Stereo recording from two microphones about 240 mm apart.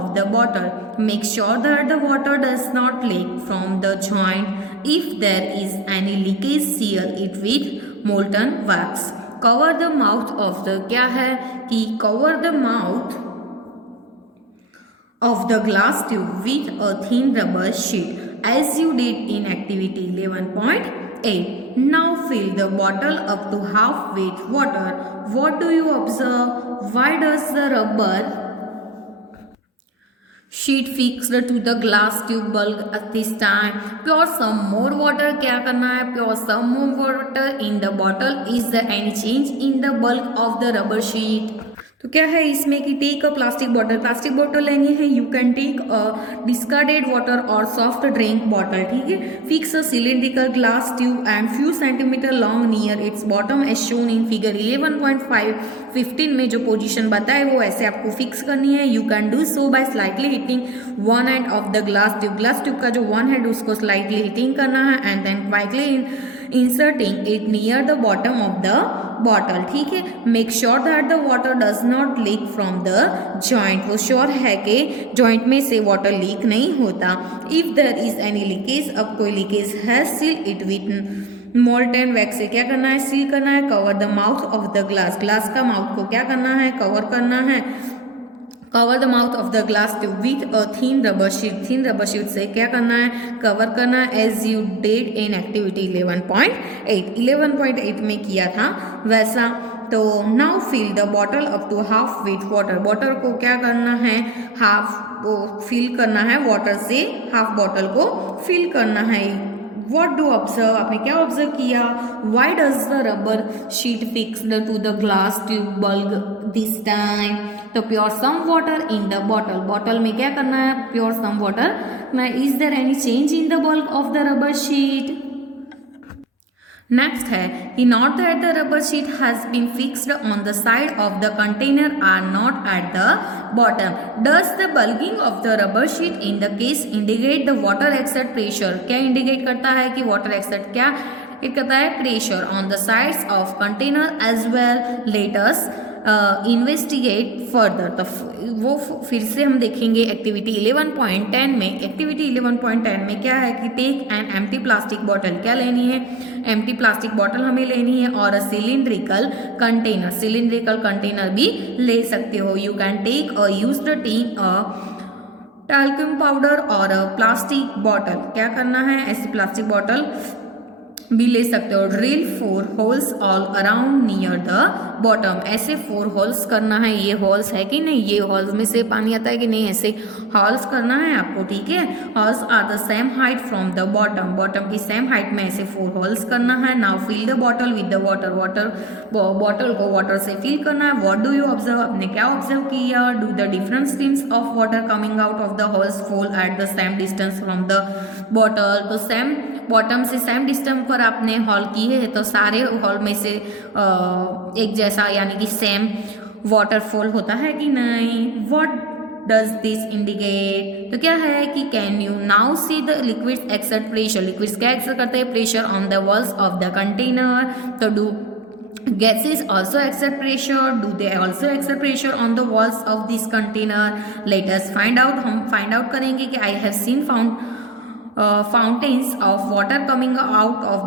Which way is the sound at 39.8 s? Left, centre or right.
Right.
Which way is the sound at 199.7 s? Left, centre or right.
Right.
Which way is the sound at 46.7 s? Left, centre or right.
Right.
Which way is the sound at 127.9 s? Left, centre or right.
Right.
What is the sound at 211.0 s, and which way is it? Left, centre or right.
A woman's voice, right.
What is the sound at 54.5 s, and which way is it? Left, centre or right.
A woman's voice, right.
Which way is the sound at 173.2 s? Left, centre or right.
Right.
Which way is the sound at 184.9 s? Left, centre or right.
Right.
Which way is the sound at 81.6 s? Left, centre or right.
Right.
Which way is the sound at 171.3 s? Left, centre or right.
Right.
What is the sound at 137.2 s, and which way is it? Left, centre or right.
A woman's voice, right.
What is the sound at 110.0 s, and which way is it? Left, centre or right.
A woman's voice, right.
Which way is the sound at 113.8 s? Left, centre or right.
Right.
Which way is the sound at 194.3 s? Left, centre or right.
Right.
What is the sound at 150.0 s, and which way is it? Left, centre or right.
A woman's voice, right.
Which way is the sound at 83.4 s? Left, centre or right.
Right.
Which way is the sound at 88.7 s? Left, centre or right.
Right.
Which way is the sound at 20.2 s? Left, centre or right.
Right.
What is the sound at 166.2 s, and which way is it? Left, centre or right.
A woman's voice, right.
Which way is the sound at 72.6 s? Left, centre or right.
Right.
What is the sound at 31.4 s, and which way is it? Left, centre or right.
A woman's voice, right.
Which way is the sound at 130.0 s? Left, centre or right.
Right.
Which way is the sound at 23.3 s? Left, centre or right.
Right.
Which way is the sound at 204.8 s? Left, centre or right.
Right.